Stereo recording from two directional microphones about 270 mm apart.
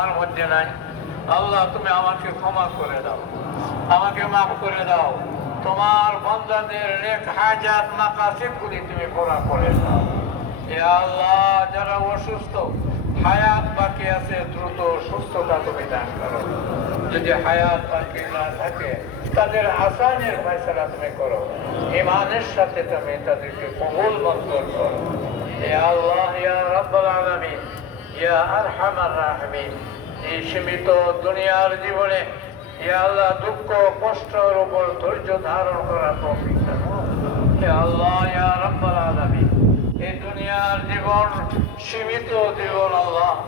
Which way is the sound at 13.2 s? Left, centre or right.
Left.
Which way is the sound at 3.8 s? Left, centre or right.
Left.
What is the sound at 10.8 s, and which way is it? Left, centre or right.
Speech, left.